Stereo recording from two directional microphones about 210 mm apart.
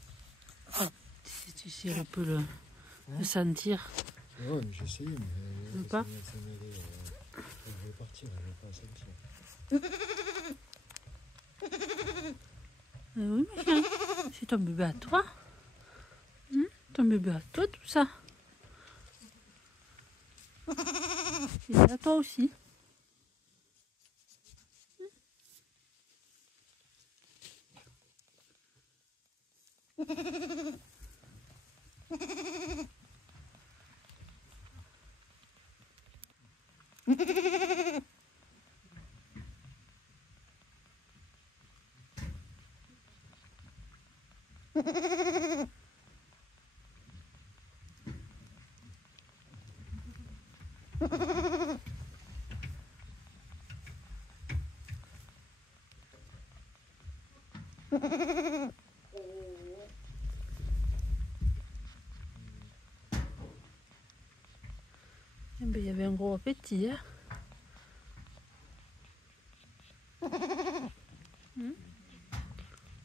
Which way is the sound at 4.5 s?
25° left (ahead or behind).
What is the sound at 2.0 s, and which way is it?
Speech, 10° right (ahead or behind).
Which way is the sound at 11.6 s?
35° left (ahead or behind).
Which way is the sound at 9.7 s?
25° left (ahead or behind).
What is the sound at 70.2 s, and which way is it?
Goat, 20° left (ahead or behind).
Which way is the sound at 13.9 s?
15° left (ahead or behind).